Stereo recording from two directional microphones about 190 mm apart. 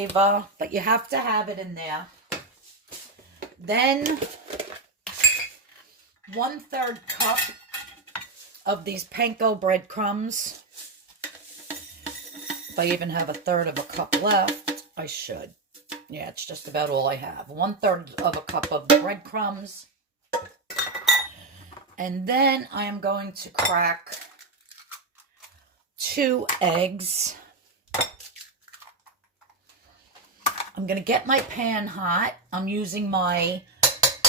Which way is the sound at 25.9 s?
55° right (ahead or behind).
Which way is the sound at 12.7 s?
55° right (ahead or behind).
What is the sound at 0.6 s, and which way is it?
Speech, 50° right (ahead or behind).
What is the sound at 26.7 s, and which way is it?
Speech, 30° right (ahead or behind).